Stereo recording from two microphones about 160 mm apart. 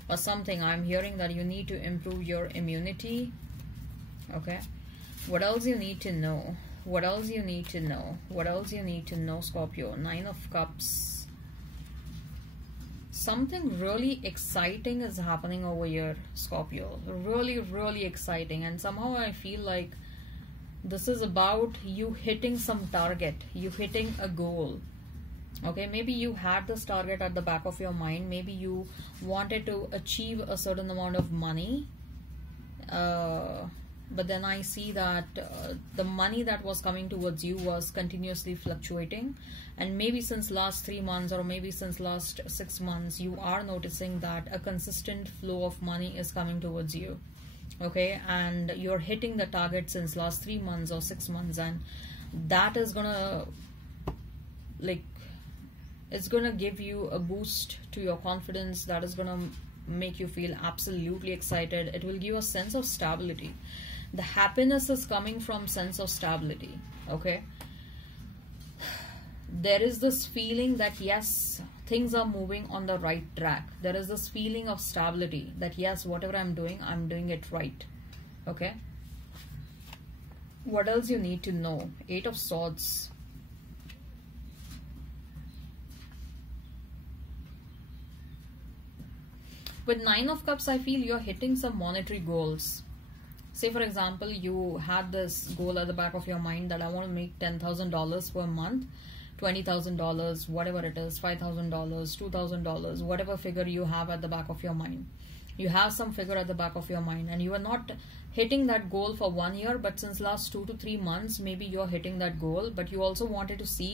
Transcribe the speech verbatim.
or something. I'm hearing that you need to improve your immunity. Okay. What else you need to know? What else you need to know? What else you need to know, Scorpio? Nine of Cups. Something really exciting is happening over here, Scorpio. Really, really exciting. And somehow I feel like this is about you hitting some target. You hitting a goal. Okay, maybe you had this target at the back of your mind. Maybe you wanted to achieve a certain amount of money. Uh... But then I see that uh, the money that was coming towards you was continuously fluctuating. And maybe since last three months or maybe since last six months, you are noticing that a consistent flow of money is coming towards you. Okay, and you're hitting the target since last three months or six months. And that is gonna, like, it's gonna give you a boost to your confidence. That is gonna make you feel absolutely excited. It will give a sense of stability. The happiness is coming from sense of stability. Okay, there is this feeling that yes, things are moving on the right track. There is this feeling of stability that yes, whatever I'm doing, I'm doing it right. Okay, what else you need to know? Eight of Swords. With Nine of Cups, I feel you're hitting some monetary goals. Say for example, you had this goal at the back of your mind that I want to make ten thousand dollars per month, twenty thousand dollars, whatever it is, five thousand dollars, two thousand dollars, whatever figure you have at the back of your mind. You have some figure at the back of your mind and you are not hitting that goal for one year, but since last two to three months, maybe you're hitting that goal, but you also wanted to see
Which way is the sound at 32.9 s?
45° left (ahead or behind).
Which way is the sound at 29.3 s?
50° left (ahead or behind).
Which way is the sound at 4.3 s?
50° left (ahead or behind).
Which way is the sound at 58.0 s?
40° left (ahead or behind).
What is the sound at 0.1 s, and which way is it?
A woman's voice, 50° left (ahead or behind).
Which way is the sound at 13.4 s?
45° left (ahead or behind).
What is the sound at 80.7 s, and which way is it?
A woman's voice, 40° left (ahead or behind).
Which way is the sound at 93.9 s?
40° left (ahead or behind).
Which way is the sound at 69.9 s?
40° left (ahead or behind).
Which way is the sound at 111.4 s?
40° left (ahead or behind).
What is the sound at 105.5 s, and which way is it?
A woman's voice, 45° left (ahead or behind).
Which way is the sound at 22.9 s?
40° left (ahead or behind).